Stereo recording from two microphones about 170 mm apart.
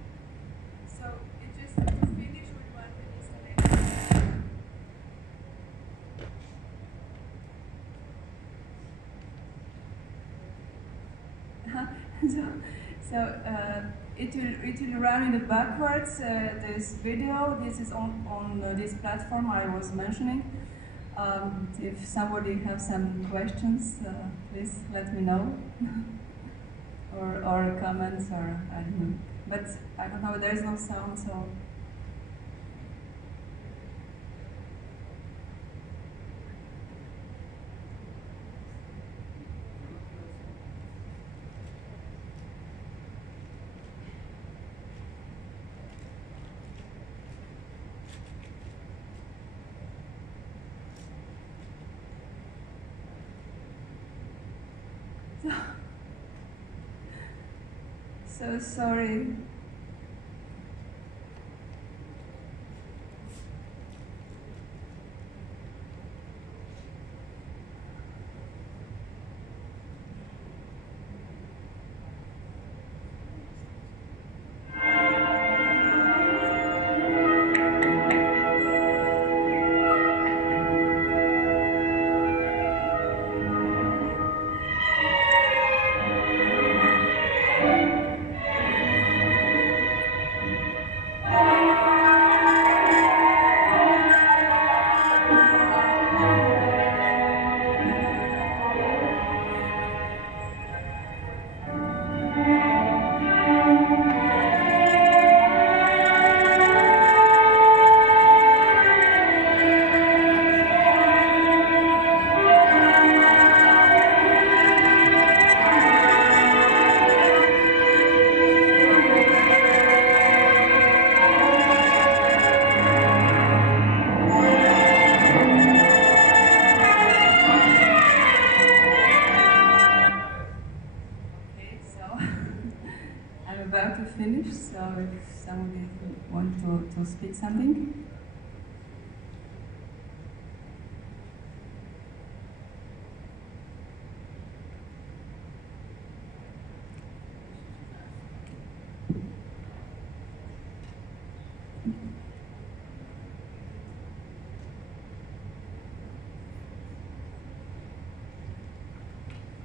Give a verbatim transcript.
So it just to finish with one installation. so so uh, it will it will run in the backwards. Uh, this video. This is on on uh, this platform I was mentioning. Um, if somebody has some questions, uh, please let me know, or or comments, or I don't know. But I don't know. There's no sound, so. So sorry. Finish, so if somebody wants to, to speak something.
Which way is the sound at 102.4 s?
40° right (ahead or behind).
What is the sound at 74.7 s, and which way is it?
Music, 40° right (ahead or behind).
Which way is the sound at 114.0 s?
40° right (ahead or behind).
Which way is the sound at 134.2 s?
40° right (ahead or behind).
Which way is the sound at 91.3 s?
35° right (ahead or behind).